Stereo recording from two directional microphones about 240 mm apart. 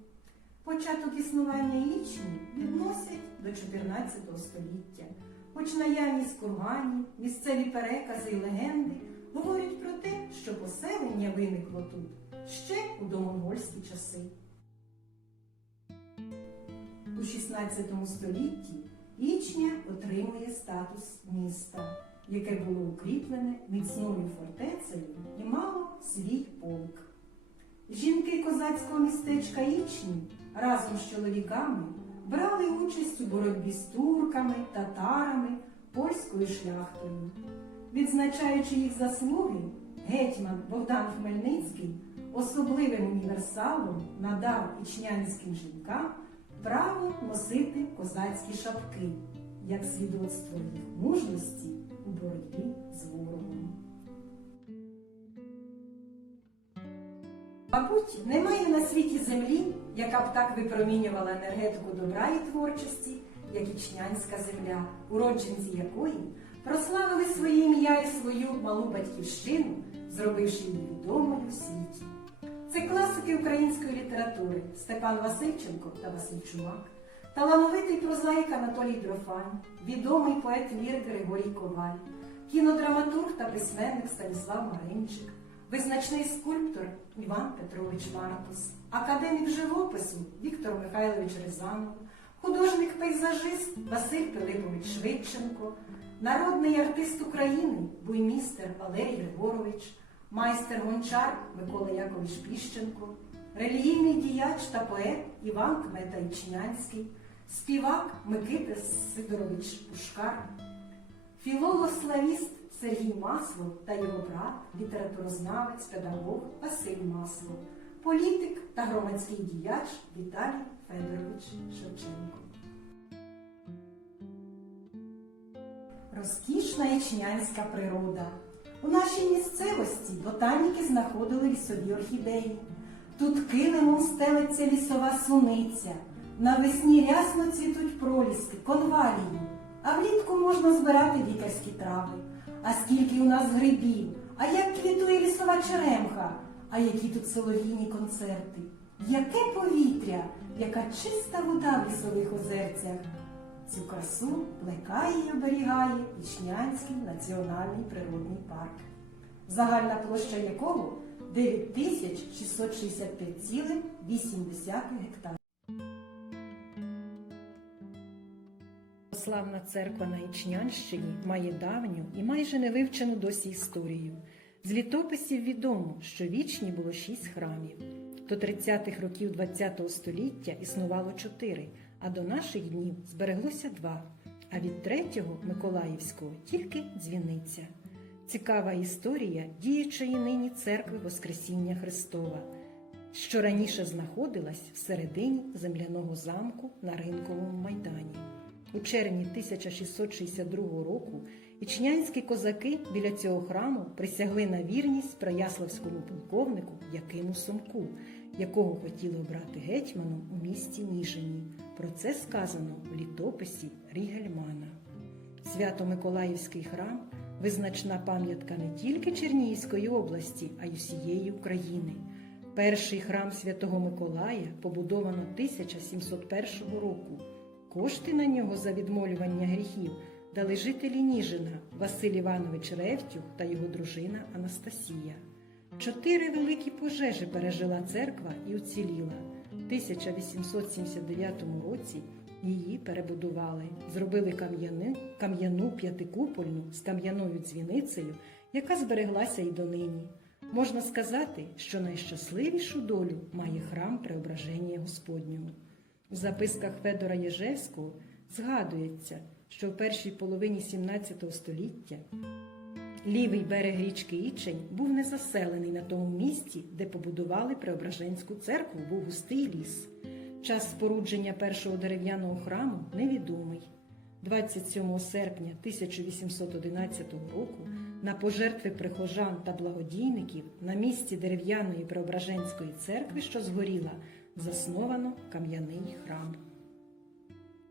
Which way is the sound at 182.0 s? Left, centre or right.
Right.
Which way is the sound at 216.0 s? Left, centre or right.
Right.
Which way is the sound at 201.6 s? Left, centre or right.
Right.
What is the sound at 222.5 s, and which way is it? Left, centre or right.
Speech, right.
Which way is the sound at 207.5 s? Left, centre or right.
Right.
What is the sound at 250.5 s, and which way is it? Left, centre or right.
A woman's voice, right.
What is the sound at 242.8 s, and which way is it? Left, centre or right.
A woman's voice, right.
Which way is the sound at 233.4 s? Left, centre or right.
Right.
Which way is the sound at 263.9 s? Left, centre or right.
Right.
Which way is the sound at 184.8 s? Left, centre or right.
Right.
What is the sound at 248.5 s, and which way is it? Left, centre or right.
Speech, right.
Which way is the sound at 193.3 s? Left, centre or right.
Right.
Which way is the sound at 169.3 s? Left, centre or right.
Right.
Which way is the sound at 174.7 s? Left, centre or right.
Right.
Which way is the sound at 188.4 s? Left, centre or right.
Right.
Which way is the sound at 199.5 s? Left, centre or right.
Right.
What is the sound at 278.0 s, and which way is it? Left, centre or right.
Speech, right.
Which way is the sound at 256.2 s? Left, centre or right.
Right.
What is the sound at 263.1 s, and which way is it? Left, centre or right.
Speech, right.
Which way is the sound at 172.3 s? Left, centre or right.
Right.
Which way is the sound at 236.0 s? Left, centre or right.
Right.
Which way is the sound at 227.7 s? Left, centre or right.
Right.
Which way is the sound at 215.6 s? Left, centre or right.
Right.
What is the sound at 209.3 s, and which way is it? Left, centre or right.
A woman's voice, right.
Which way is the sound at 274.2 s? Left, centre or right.
Right.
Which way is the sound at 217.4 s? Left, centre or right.
Right.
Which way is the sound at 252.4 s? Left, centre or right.
Right.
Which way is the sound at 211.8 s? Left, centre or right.
Right.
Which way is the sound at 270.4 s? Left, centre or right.
Right.